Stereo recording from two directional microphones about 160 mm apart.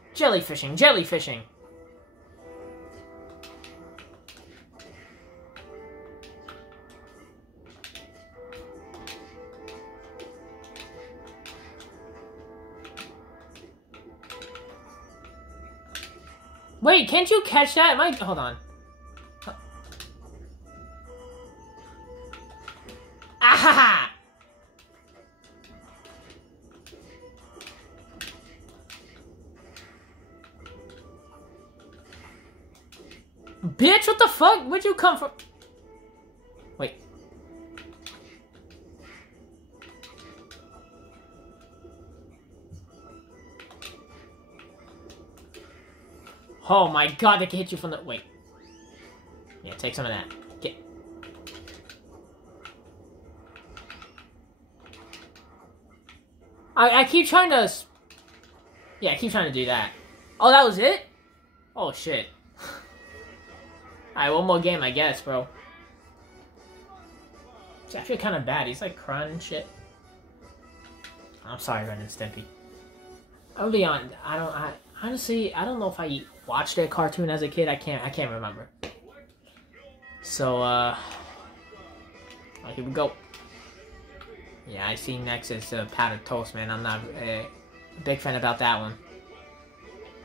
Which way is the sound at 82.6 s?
30° left (ahead or behind).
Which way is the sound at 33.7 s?
25° left (ahead or behind).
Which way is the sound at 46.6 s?
30° left (ahead or behind).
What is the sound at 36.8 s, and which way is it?
A woman's voice, 25° left (ahead or behind).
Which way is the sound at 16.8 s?
25° left (ahead or behind).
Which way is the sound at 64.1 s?
25° left (ahead or behind).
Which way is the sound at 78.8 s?
Centre (ahead or behind).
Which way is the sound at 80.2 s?
25° left (ahead or behind).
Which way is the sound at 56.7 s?
25° left (ahead or behind).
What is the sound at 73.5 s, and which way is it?
A woman's voice, 35° left (ahead or behind).